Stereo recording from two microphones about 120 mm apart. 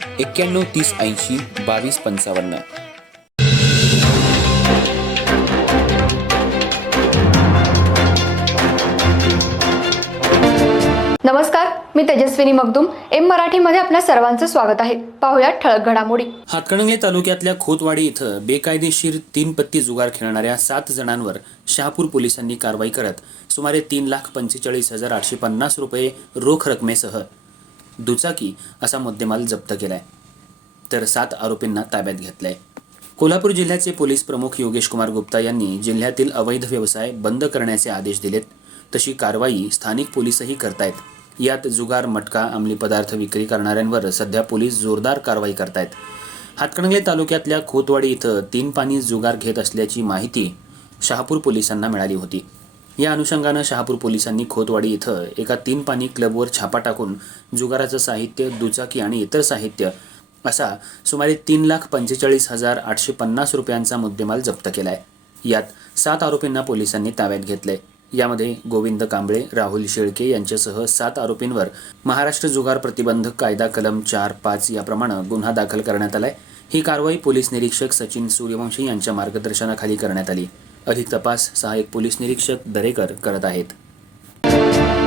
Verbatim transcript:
एक्क्याण्णव तीस ऐंशी बावीस पंचावन्न. नमस्कार, मी तेजस्विनी मगदूम. एम मराठीमध्ये आपल्या सर्वांचं स्वागत आहे. पाहूया ठळक घडामोडी. हातकणंगले तालुक्यातल्या खोतवाडी इथं बेकायदेशीर तीन पत्ती जुगार खेळणाऱ्या सात जणांवर शहापूर पोलिसांनी कारवाई करत सुमारे तीन लाख पंचेचाळीस हजार आठशे पन्नास रुपये रोख रकमेसह दुचाकी असा मुद्देमाल जप्त केलाय, तर सात आरोपींना ताब्यात घेतलंय. कोल्हापूर जिल्ह्याचे पोलीस प्रमुख योगेश कुमार गुप्ता यांनी जिल्ह्यातील अवैध व्यवसाय बंद करण्याचे आदेश दिलेत. तशी कारवाई स्थानिक पोलीसही करतायत. यात जुगार, मटका, अंमली पदार्थ विक्री करणाऱ्यांवर सध्या पोलीस जोरदार कारवाई करतायत. हातकणंगले तालुक्यातल्या खोतवाडी इथं तीन पाणी जुगार घेत असल्याची माहिती शहापूर पोलिसांना मिळाली होती. या अनुषंगानं शहापूर पोलिसांनी खोतवाडी इथं एका तीन पाणी क्लबवर छापा टाकून जुगाराचं साहित्य, दुचाकी आणि इतर साहित्य असा सुमारे तीन लाख पंचेचाळीस हजार आठशे पन्नास रुपयांचा मुद्देमाल जप्त केलाय. यात सात आरोपींना पोलिसांनी ताब्यात घेतलंय. यामध्ये गोविंद कांबळे, राहुल शेळके यांच्यासह सात आरोपींवर महाराष्ट्र जुगार प्रतिबंधक कायदा कलम चार पाच याप्रमाणे गुन्हा दाखल करण्यात आलाय. ही कारवाई पोलीस निरीक्षक सचिन सूर्यवंशी यांच्या मार्गदर्शनाखाली करण्यात आली. अधिक तपास सहाय्यक पोलीस निरीक्षक दरेकर करत आहेत.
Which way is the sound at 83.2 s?
40° right (ahead or behind).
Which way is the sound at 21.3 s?
40° right (ahead or behind).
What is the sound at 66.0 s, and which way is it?
Speech, 30° right (ahead or behind).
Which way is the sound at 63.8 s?
30° right (ahead or behind).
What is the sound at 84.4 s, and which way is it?
Music, centre (ahead or behind).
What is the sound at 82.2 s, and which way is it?
Speech, 60° right (ahead or behind).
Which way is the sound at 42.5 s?
35° right (ahead or behind).